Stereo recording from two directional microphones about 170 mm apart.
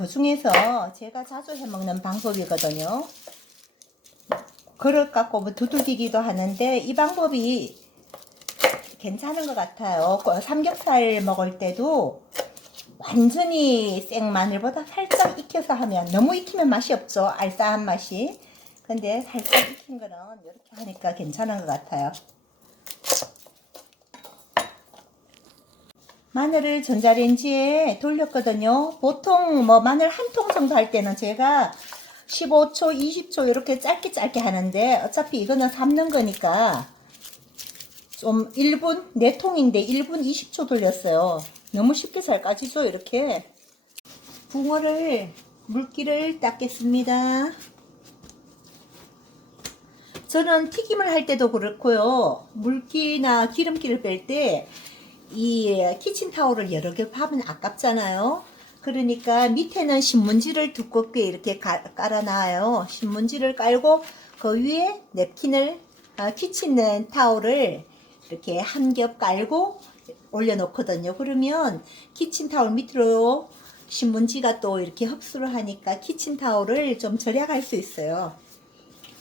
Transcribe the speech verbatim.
그 중에서 제가 자주 해먹는 방법이거든요. 그릇 갖고 뭐 두들기기도 하는데 이 방법이 괜찮은 것 같아요. 삼겹살 먹을 때도 완전히 생마늘보다 살짝 익혀서 하면, 너무 익히면 맛이 없죠. 알싸한 맛이. 근데 살짝 익힌 거는 이렇게 하니까 괜찮은 것 같아요. 마늘을 전자레인지에 돌렸거든요. 보통 뭐 마늘 한 통 정도 할 때는 제가 십오 초, 이십 초 이렇게 짧게 짧게 하는데, 어차피 이거는 삶는 거니까 좀 일 분, 네 통인데 일 분 이십 초 돌렸어요. 너무 쉽게 잘 까지죠, 이렇게. 붕어를, 물기를 닦겠습니다. 저는 튀김을 할 때도 그렇고요. 물기나 기름기를 뺄 때 이 키친타올을 여러 개 파면 아깝잖아요. 그러니까 밑에는 신문지를 두껍게 이렇게 깔아놔요. 신문지를 깔고 그 위에 냅킨을, 아, 키친타올을 이렇게 한 겹 깔고 올려놓거든요. 그러면 키친타올 밑으로 신문지가 또 이렇게 흡수를 하니까 키친타올을 좀 절약할 수 있어요.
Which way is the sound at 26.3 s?
30° left (ahead or behind).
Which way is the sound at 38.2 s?
30° left (ahead or behind).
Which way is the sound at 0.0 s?
30° left (ahead or behind).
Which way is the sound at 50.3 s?
25° left (ahead or behind).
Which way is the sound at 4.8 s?
30° left (ahead or behind).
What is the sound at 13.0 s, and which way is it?
Speech, 30° left (ahead or behind).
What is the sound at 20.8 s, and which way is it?
A woman's voice, 30° left (ahead or behind).